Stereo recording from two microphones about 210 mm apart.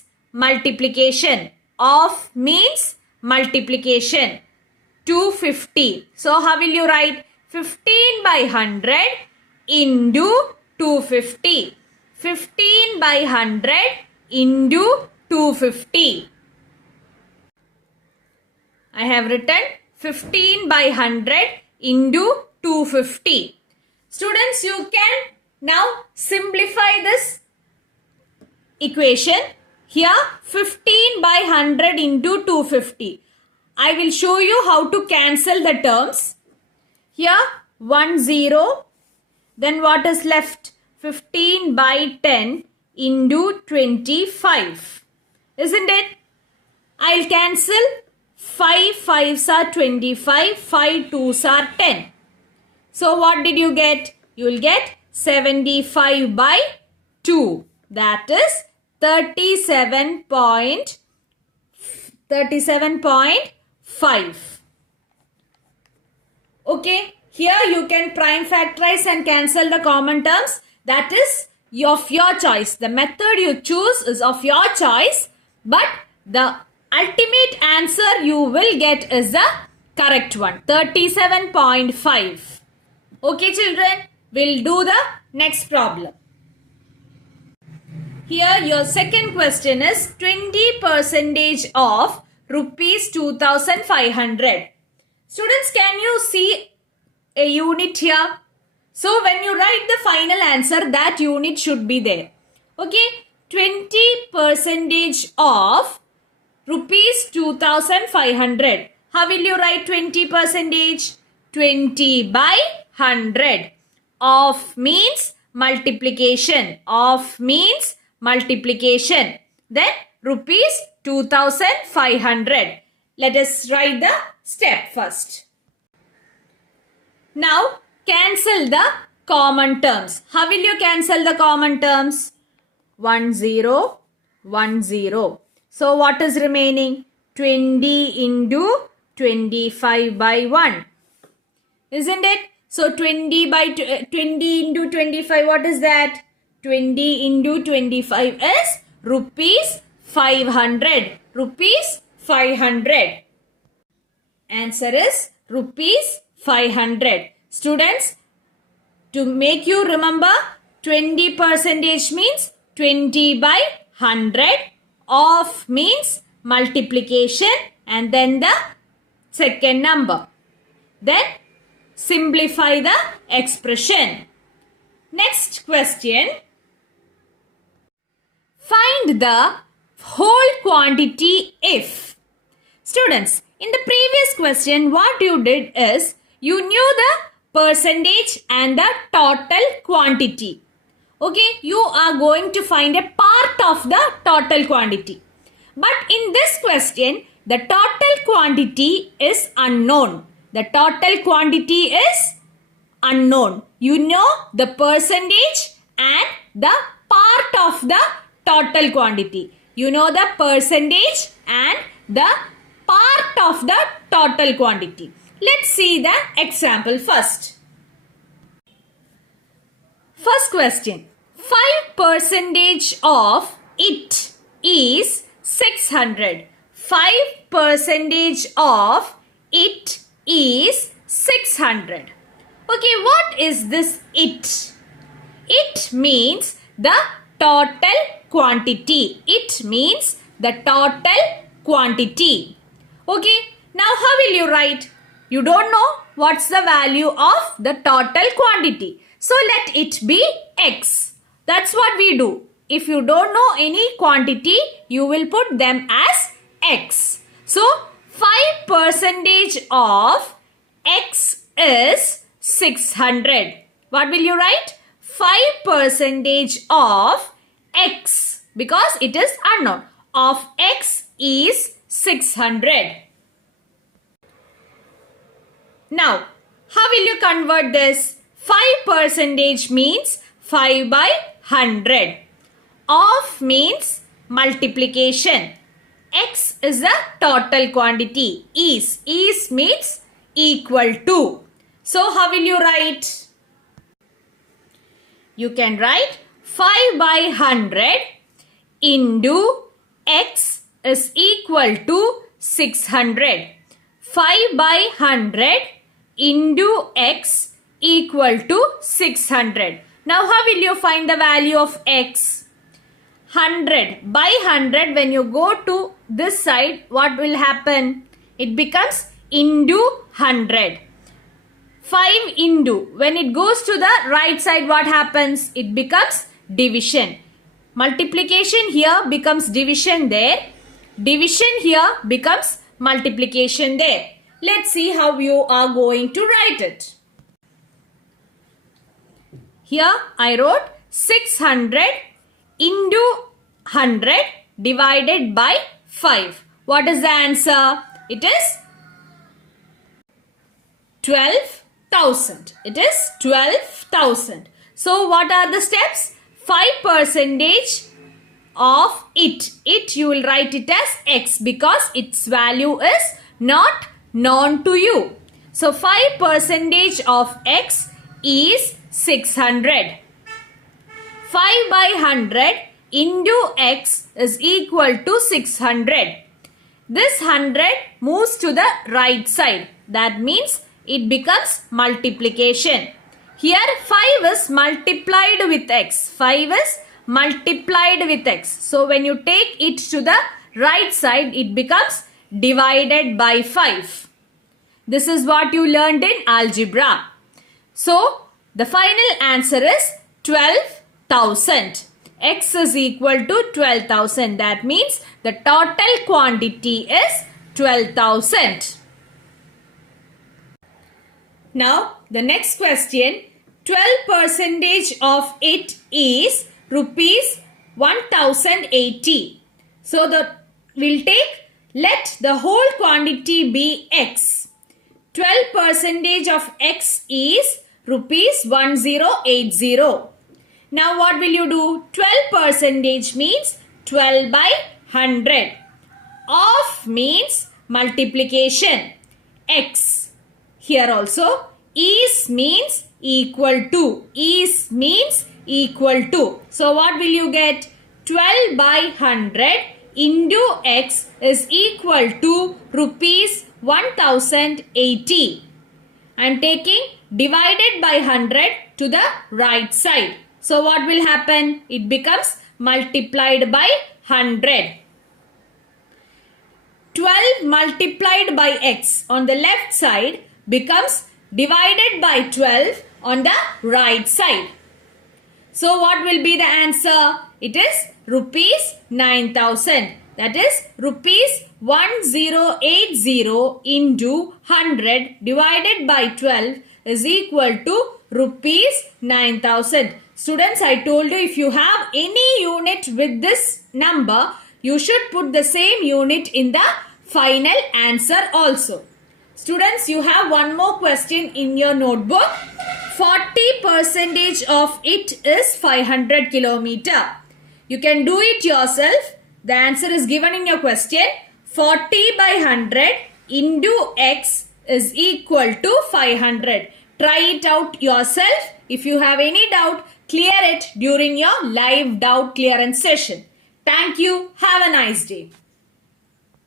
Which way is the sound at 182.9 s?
35° left (ahead or behind).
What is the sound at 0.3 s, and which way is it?
A woman's voice, 20° left (ahead or behind).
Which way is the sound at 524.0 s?
30° left (ahead or behind).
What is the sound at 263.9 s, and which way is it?
A woman's voice, 20° left (ahead or behind).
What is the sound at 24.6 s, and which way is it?
A woman's voice, 25° left (ahead or behind).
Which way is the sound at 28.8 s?
25° left (ahead or behind).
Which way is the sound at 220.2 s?
20° left (ahead or behind).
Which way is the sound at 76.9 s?
20° left (ahead or behind).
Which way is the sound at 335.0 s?
30° left (ahead or behind).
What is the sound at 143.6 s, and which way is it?
A woman's voice, 25° left (ahead or behind).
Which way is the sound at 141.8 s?
25° left (ahead or behind).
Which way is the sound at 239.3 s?
25° left (ahead or behind).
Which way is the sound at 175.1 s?
25° left (ahead or behind).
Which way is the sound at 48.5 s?
25° left (ahead or behind).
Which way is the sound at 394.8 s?
20° left (ahead or behind).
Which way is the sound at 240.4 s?
25° left (ahead or behind).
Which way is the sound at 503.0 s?
40° left (ahead or behind).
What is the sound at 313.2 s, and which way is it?
A woman's voice, 25° left (ahead or behind).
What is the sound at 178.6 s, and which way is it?
A woman's voice, 25° left (ahead or behind).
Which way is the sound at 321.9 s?
20° left (ahead or behind).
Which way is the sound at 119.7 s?
15° left (ahead or behind).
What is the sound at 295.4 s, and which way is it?
A woman's voice, 20° left (ahead or behind).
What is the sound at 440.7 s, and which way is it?
A woman's voice, 30° left (ahead or behind).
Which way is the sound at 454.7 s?
35° left (ahead or behind).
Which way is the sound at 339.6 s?
25° left (ahead or behind).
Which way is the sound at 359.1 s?
20° left (ahead or behind).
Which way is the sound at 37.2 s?
20° left (ahead or behind).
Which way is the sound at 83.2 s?
20° left (ahead or behind).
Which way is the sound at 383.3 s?
20° left (ahead or behind).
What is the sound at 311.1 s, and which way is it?
A woman's voice, 20° left (ahead or behind).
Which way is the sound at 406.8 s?
20° left (ahead or behind).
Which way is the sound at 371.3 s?
20° left (ahead or behind).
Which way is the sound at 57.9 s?
25° left (ahead or behind).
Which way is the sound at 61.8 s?
35° left (ahead or behind).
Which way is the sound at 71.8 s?
25° left (ahead or behind).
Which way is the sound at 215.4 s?
30° left (ahead or behind).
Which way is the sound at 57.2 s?
20° left (ahead or behind).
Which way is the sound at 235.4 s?
20° left (ahead or behind).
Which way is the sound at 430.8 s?
30° left (ahead or behind).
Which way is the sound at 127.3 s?
20° left (ahead or behind).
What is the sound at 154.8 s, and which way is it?
A woman's voice, 30° left (ahead or behind).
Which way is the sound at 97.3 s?
20° left (ahead or behind).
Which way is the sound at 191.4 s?
25° left (ahead or behind).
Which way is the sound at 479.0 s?
35° left (ahead or behind).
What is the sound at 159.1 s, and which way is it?
A woman's voice, 25° left (ahead or behind).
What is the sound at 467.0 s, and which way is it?
A woman's voice, 30° left (ahead or behind).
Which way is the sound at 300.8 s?
20° left (ahead or behind).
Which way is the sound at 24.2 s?
20° left (ahead or behind).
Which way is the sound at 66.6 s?
30° left (ahead or behind).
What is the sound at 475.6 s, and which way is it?
A woman's voice, 35° left (ahead or behind).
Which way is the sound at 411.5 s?
30° left (ahead or behind).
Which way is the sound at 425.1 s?
35° left (ahead or behind).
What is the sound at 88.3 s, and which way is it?
A woman's voice, 30° left (ahead or behind).